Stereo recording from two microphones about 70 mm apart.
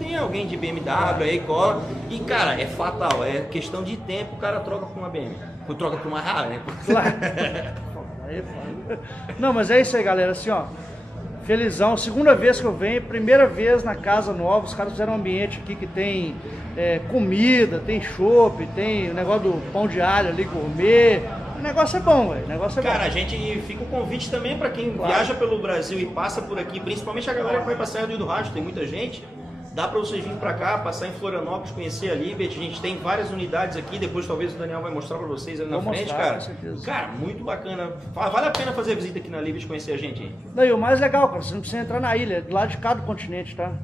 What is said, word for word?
Tem alguém de B M W aí, cola, e cara, é fatal, é questão de tempo, o cara troca pra uma B M. Tu troca pra uma rara, né? Claro. Não, mas é isso aí, galera, assim, ó, felizão, segunda vez que eu venho, primeira vez na casa nova, os caras fizeram um ambiente aqui que tem é, comida, tem chopp, tem o negócio do pão de alho ali, gourmet. O negócio é bom, velho. O negócio é Cara, bom. a gente fica o convite também para quem claro. viaja pelo Brasil e passa por aqui, principalmente a galera que vai pra Serra do Rio do Rastro, tem muita gente. Dá para vocês virem para cá, passar em Florianópolis, conhecer a Liberty. A gente tem várias unidades aqui, depois talvez o Daniel vai mostrar para vocês ali na Vou frente, mostrar, cara. Com certeza. Cara, muito bacana. Vale a pena fazer a visita aqui na Liberty, conhecer a gente aí. Não, e o mais legal, cara, você não precisa entrar na ilha, é do lado de cada continente, tá?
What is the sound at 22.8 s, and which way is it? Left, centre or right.
A woman's voice, centre.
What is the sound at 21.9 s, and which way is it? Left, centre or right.
Speech, centre.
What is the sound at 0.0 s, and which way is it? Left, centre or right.
A man's voice, centre.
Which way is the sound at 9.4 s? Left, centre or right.
Left.